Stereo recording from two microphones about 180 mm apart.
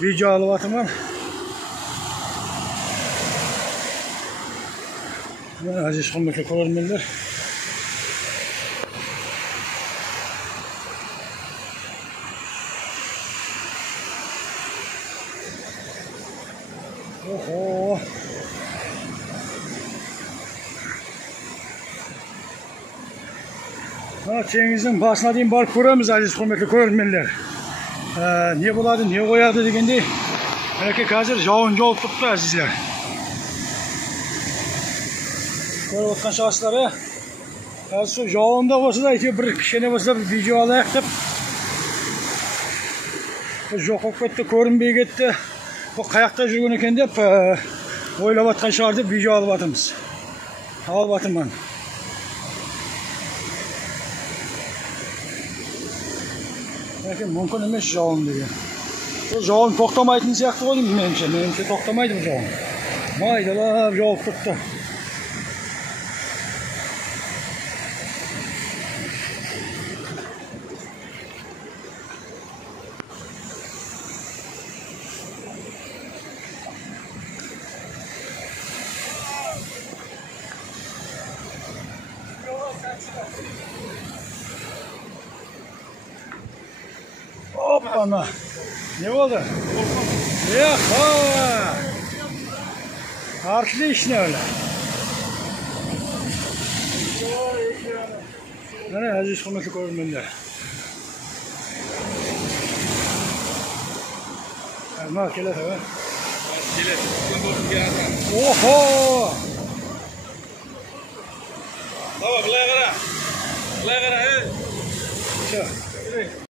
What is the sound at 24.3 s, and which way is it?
Speech, 15° left (ahead or behind).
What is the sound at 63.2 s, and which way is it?
A man's voice, 15° left (ahead or behind).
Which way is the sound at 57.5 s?
Centre (ahead or behind).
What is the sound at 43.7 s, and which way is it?
Speech, 15° left (ahead or behind).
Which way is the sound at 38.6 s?
25° left (ahead or behind).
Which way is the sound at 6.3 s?
40° left (ahead or behind).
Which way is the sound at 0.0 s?
10° left (ahead or behind).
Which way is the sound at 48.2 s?
10° left (ahead or behind).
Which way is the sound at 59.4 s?
Centre (ahead or behind).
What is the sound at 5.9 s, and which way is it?
Speech, 20° left (ahead or behind).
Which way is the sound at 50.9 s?
10° left (ahead or behind).